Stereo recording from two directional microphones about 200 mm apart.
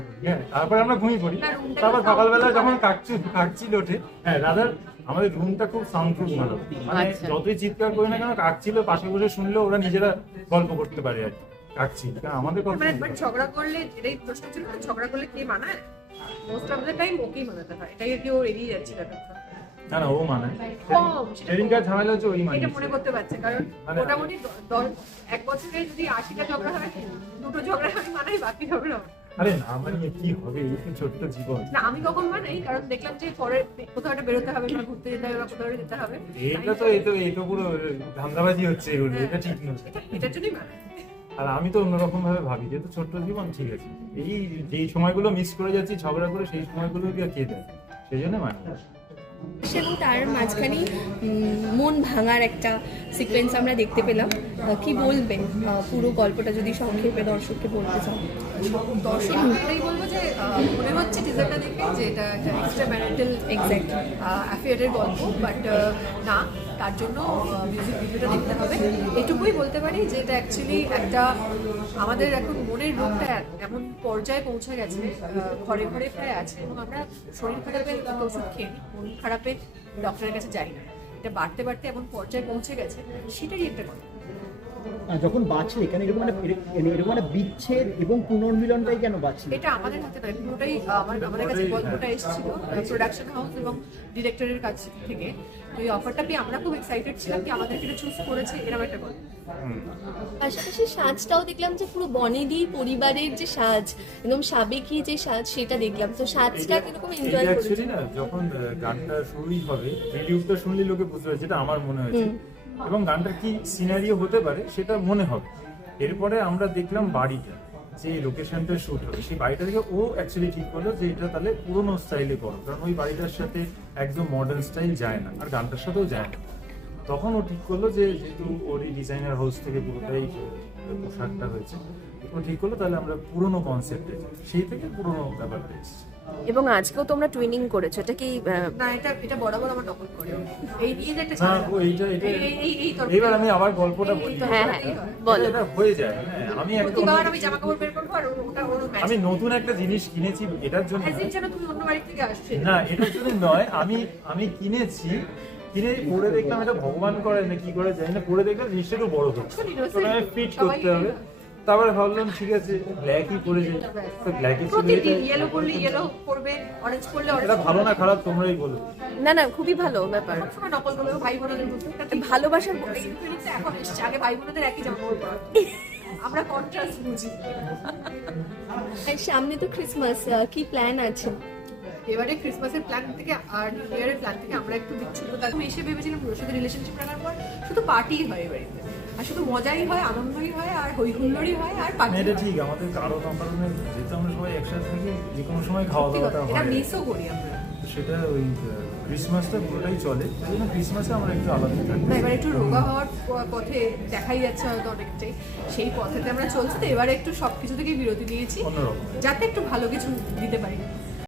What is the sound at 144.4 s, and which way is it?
A woman's voice, 5° right (ahead or behind).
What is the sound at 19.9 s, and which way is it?
A man's voice, 15° left (ahead or behind).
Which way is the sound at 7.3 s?
10° left (ahead or behind).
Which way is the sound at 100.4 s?
35° left (ahead or behind).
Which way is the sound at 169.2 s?
10° right (ahead or behind).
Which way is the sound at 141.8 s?
15° left (ahead or behind).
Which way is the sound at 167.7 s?
15° left (ahead or behind).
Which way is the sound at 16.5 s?
10° right (ahead or behind).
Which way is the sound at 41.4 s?
15° left (ahead or behind).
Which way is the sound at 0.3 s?
15° left (ahead or behind).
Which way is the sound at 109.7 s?
20° left (ahead or behind).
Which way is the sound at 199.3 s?
15° left (ahead or behind).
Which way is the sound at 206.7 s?
10° right (ahead or behind).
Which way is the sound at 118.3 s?
15° left (ahead or behind).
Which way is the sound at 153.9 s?
15° left (ahead or behind).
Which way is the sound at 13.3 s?
10° right (ahead or behind).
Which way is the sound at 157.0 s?
10° left (ahead or behind).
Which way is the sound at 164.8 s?
10° right (ahead or behind).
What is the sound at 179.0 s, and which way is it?
A woman's voice, 35° left (ahead or behind).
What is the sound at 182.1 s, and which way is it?
A woman's voice, 15° right (ahead or behind).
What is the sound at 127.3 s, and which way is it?
Speech, 15° left (ahead or behind).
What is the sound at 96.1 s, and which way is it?
A woman's voice, 10° right (ahead or behind).